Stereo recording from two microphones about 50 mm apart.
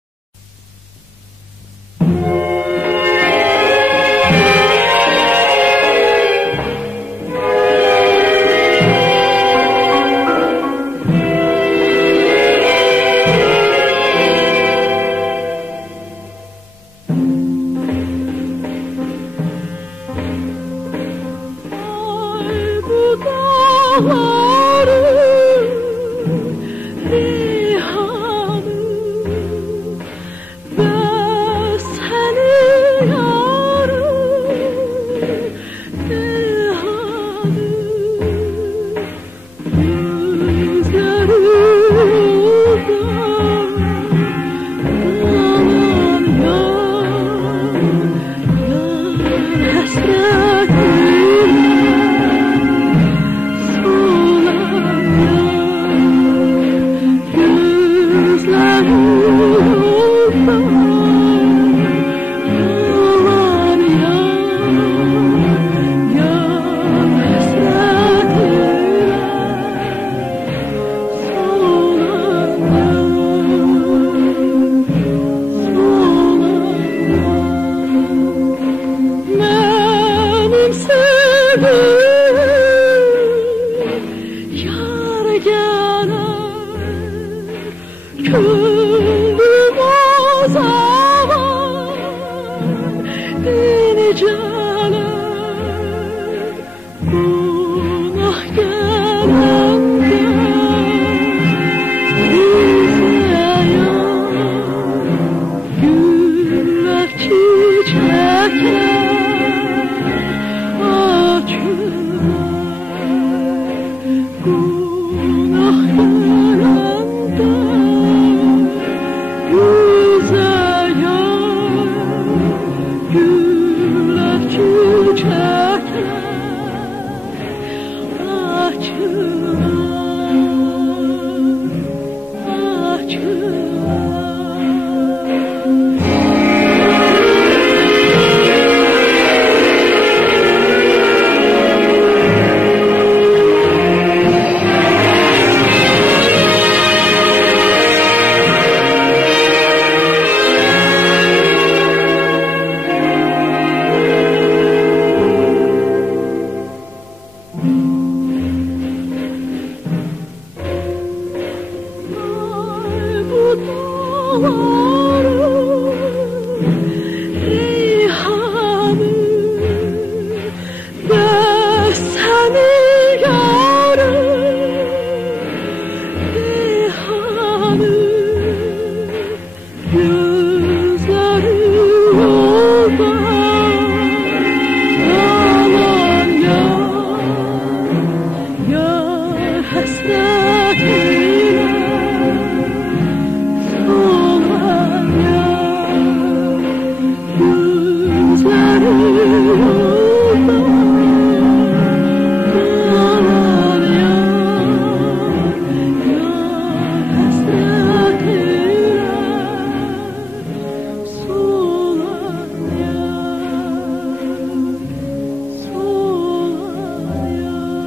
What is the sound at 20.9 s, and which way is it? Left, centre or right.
Music, right.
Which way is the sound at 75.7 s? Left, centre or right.
Right.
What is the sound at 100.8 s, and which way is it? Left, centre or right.
Music, right.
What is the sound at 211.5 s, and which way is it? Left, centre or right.
Music, right.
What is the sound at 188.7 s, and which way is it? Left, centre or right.
Music, right.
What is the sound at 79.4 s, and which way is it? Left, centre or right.
Music, right.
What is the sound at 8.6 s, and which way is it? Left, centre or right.
Music, right.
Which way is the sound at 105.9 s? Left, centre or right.
Right.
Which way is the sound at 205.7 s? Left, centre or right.
Right.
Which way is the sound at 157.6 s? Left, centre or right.
Right.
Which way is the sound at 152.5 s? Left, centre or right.
Right.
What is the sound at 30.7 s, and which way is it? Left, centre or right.
Music, right.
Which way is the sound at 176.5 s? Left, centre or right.
Right.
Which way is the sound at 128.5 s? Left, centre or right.
Right.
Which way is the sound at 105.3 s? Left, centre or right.
Right.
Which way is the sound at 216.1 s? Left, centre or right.
Right.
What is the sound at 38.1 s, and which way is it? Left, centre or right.
Music, right.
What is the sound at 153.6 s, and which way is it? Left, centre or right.
Music, right.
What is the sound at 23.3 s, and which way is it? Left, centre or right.
Music, right.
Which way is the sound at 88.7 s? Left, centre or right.
Right.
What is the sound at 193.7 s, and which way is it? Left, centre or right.
Music, right.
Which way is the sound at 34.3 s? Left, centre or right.
Right.